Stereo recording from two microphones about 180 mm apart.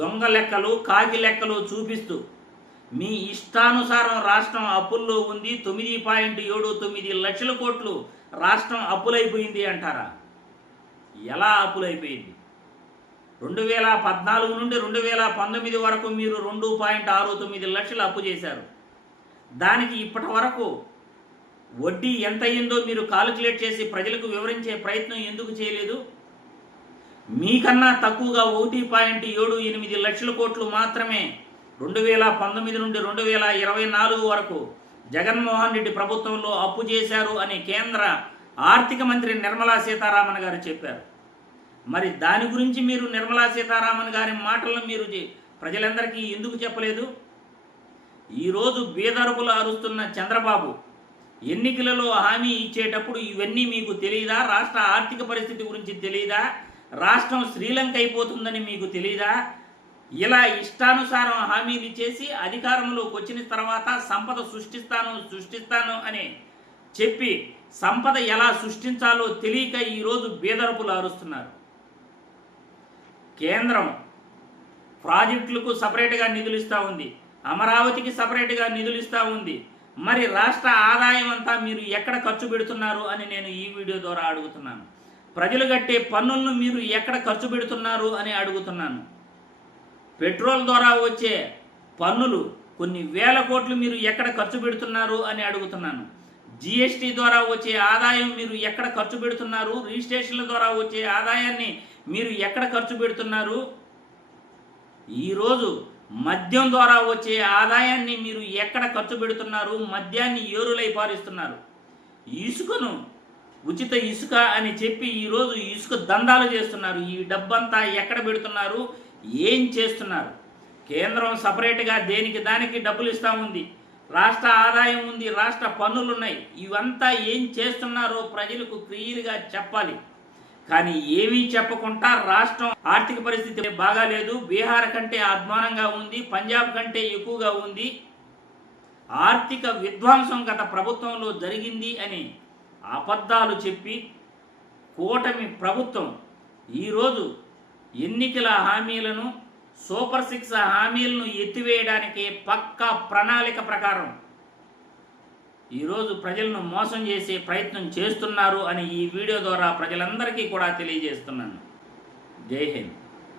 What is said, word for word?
దొంగ లెక్కలు కాగి లెక్కలు చూపిస్తూ మీ ఇష్టానుసారం రాష్ట్రం అప్పుల్లో ఉంది, తొమ్మిది పాయింట్ ఏడు తొమ్మిది లక్షల కోట్లు రాష్ట్రం అప్పులైపోయింది అంటారా? ఎలా అప్పులైపోయింది? రెండు వేల పద్నాలుగు నుండి రెండు వేల పంతొమ్మిది వరకు మీరు రెండు పాయింట్ ఆరు తొమ్మిది లక్షలు అప్పు చేశారు. దానికి ఇప్పటి వరకు వడ్డీ ఎంత అయిందో మీరు కాలిక్యులేట్ చేసి ప్రజలకు వివరించే ప్రయత్నం ఎందుకు చేయలేదు? మీకన్నా తక్కువగా ఒకటి పాయింట్ ఏడు ఎనిమిది లక్షల కోట్లు మాత్రమే రెండు వేల పంతొమ్మిది నుండి రెండు వేల ఇరవై నాలుగు వరకు జగన్మోహన్ రెడ్డి ప్రభుత్వంలో అప్పు చేశారు అని కేంద్ర ఆర్థిక మంత్రి నిర్మలా సీతారామన్ గారు చెప్పారు. మరి దాని గురించి మీరు నిర్మలా సీతారామన్ గారి మాటలను మీరు ప్రజలందరికీ ఎందుకు చెప్పలేదు? ఈరోజు బీదరుపులు అరుస్తున్న చంద్రబాబు ఎన్నికలలో హామీ ఇచ్చేటప్పుడు ఇవన్నీ మీకు తెలియదా? రాష్ట్ర ఆర్థిక పరిస్థితి గురించి తెలియదా? రాష్ట్రం శ్రీలంక అయిపోతుందని మీకు తెలియదా? ఇలా ఇష్టానుసారం హామీలు ఇచ్చేసి అధికారంలోకి వచ్చిన తర్వాత సంపద సృష్టిస్తాను సృష్టిస్తాను అని చెప్పి సంపద ఎలా సృష్టించాలో తెలియక ఈరోజు బీదరుపులు అరుస్తున్నారు. కేంద్రం ప్రాజెక్టులకు సపరేట్గా నిధులు ఇస్తూ ఉంది, అమరావతికి సపరేట్గా నిధులు ఇస్తూ ఉంది. మరి రాష్ట్ర ఆదాయం అంతా మీరు ఎక్కడ ఖర్చు పెడుతున్నారు అని నేను ఈ వీడియో ద్వారా అడుగుతున్నాను. ప్రజలు కట్టే పన్నులను మీరు ఎక్కడ ఖర్చు పెడుతున్నారు అని అడుగుతున్నాను. పెట్రోల్ ద్వారా వచ్చే పన్నులు కొన్ని వేల కోట్లు మీరు ఎక్కడ ఖర్చు పెడుతున్నారు అని అడుగుతున్నాను. జిఎస్టీ ద్వారా వచ్చే ఆదాయం మీరు ఎక్కడ ఖర్చు పెడుతున్నారు? రిజిస్ట్రేషన్ల ద్వారా వచ్చే ఆదాయాన్ని మీరు ఎక్కడ ఖర్చు పెడుతున్నారు? ఈరోజు మద్యం ద్వారా వచ్చే ఆదాయాన్ని మీరు ఎక్కడ ఖర్చు పెడుతున్నారు? మద్యాన్ని ఏరులై పారిస్తున్నారు. ఇసుకను ఉచిత ఇసుక అని చెప్పి ఈరోజు ఇసుక దందాలు చేస్తున్నారు. ఈ డబ్బంతా ఎక్కడ పెడుతున్నారు? ఏం చేస్తున్నారు? కేంద్రం సపరేట్గా దేనికి దానికి డబ్బులు ఇస్తూ ఉంది, రాష్ట్ర ఆదాయం ఉంది, రాష్ట్ర పన్నులు ఉన్నాయి. ఇవంతా ఏం చేస్తున్నారో ప్రజలకు క్లియర్గా చెప్పాలి. కానీ ఏమీ చెప్పకుండా రాష్ట్రం ఆర్థిక పరిస్థితి బాగాలేదు, బీహార్ కంటే అధ్వానంగా ఉంది, పంజాబ్ కంటే ఎక్కువగా ఉంది, ఆర్థిక విధ్వంసం గత ప్రభుత్వంలో జరిగింది అని అబద్ధాలు చెప్పి కూటమి ప్రభుత్వం ఈరోజు ఎన్నికల హామీలను సూపర్ సిక్స్ హామీలను ఎత్తివేయడానికి పక్కా ప్రణాళిక ప్రకారం ఈరోజు ప్రజలను మోసం చేసే ప్రయత్నం చేస్తున్నారు అని ఈ వీడియో ద్వారా ప్రజలందరికీ కూడా తెలియజేస్తున్నాను. జై హింద్.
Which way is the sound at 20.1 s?
10° left (ahead or behind).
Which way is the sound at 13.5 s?
5° left (ahead or behind).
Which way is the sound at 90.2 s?
5° left (ahead or behind).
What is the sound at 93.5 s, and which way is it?
A man's voice, 5° left (ahead or behind).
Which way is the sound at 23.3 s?
5° left (ahead or behind).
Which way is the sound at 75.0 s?
10° left (ahead or behind).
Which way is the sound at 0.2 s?
5° left (ahead or behind).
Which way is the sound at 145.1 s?
5° left (ahead or behind).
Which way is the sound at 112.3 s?
5° left (ahead or behind).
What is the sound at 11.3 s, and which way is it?
A man's voice, 5° left (ahead or behind).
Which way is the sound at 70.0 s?
5° left (ahead or behind).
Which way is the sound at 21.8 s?
5° left (ahead or behind).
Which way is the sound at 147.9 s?
5° left (ahead or behind).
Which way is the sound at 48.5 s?
5° left (ahead or behind).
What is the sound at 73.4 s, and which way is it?
A man's voice, 5° left (ahead or behind).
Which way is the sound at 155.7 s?
5° left (ahead or behind).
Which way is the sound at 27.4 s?
5° left (ahead or behind).